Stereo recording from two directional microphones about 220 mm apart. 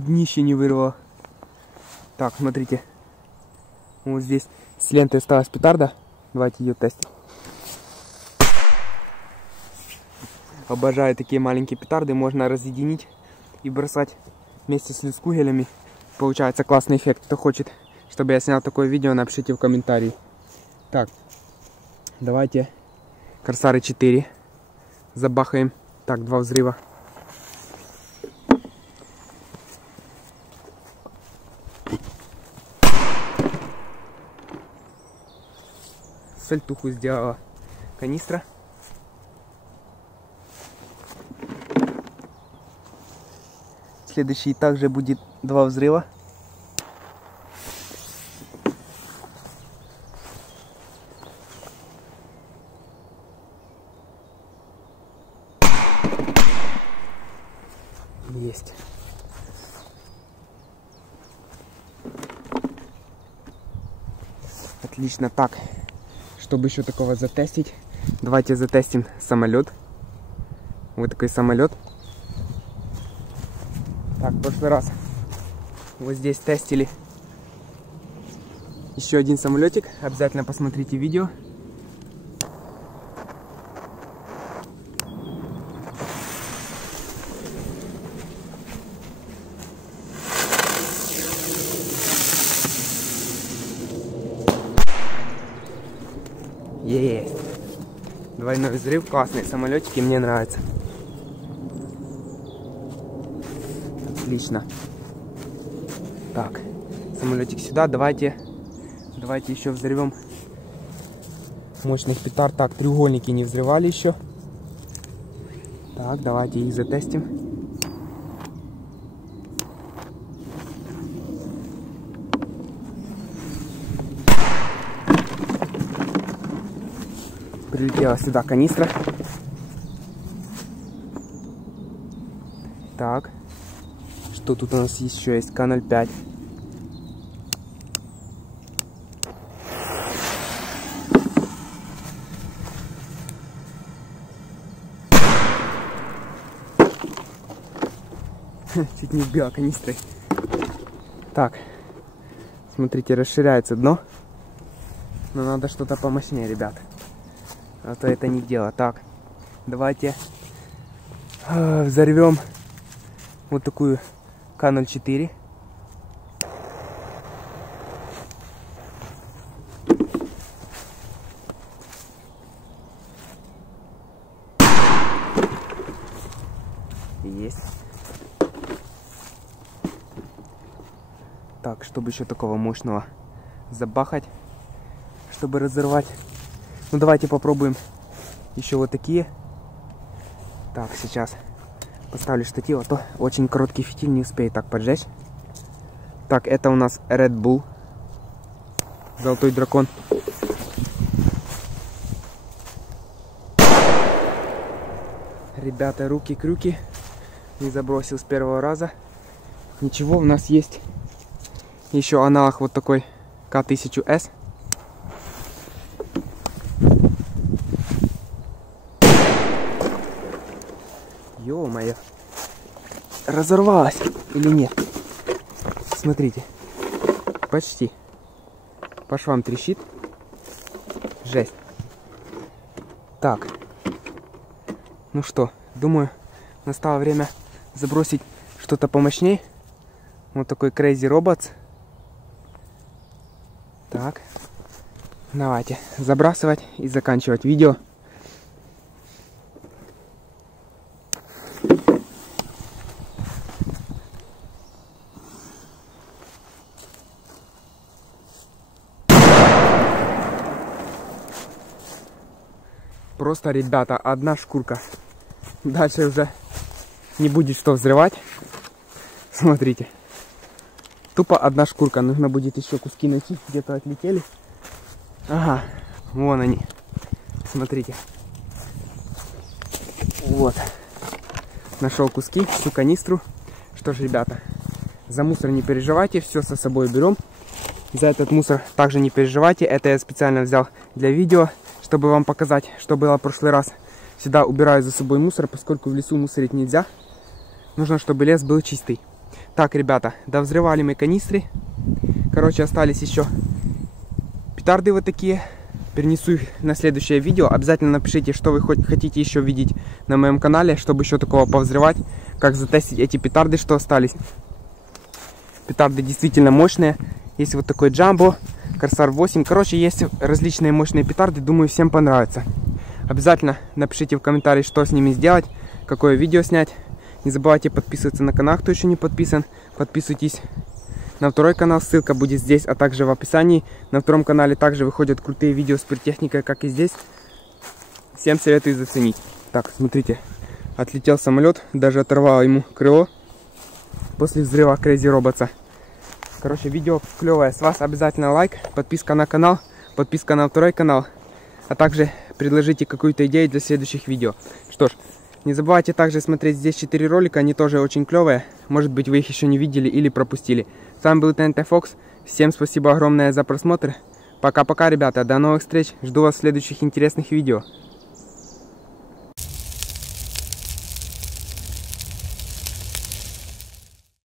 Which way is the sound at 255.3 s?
5° left (ahead or behind).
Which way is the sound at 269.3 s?
10° left (ahead or behind).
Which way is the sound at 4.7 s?
25° left (ahead or behind).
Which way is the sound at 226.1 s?
10° right (ahead or behind).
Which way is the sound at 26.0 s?
15° left (ahead or behind).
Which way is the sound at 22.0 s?
40° right (ahead or behind).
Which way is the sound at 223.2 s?
Centre (ahead or behind).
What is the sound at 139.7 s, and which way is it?
Waves, 10° right (ahead or behind).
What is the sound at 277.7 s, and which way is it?
Speech, 10° left (ahead or behind).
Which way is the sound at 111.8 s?
25° left (ahead or behind).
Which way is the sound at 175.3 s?
5° right (ahead or behind).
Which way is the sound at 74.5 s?
10° right (ahead or behind).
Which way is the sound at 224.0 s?
15° right (ahead or behind).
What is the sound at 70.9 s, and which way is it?
Speech, 5° right (ahead or behind).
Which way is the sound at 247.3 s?
15° right (ahead or behind).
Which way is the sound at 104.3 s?
15° left (ahead or behind).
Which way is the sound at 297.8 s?
5° left (ahead or behind).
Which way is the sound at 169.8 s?
Centre (ahead or behind).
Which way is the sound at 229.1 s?
10° right (ahead or behind).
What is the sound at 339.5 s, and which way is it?
Speech, 15° left (ahead or behind).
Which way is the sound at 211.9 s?
5° right (ahead or behind).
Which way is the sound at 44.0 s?
5° left (ahead or behind).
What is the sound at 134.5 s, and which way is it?
Speech, 20° left (ahead or behind).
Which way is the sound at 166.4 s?
10° right (ahead or behind).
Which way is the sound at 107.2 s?
Centre (ahead or behind).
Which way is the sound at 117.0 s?
15° left (ahead or behind).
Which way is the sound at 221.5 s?
10° right (ahead or behind).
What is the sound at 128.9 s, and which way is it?
Speech, 5° right (ahead or behind).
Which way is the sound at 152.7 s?
10° left (ahead or behind).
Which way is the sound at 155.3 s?
15° left (ahead or behind).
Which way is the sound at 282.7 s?
10° left (ahead or behind).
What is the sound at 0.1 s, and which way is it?
Speech, 10° left (ahead or behind).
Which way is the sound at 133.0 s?
10° left (ahead or behind).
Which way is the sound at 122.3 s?
Centre (ahead or behind).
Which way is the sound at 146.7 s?
15° right (ahead or behind).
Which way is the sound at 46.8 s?
5° right (ahead or behind).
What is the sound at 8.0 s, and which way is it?
Firecracker, centre (ahead or behind).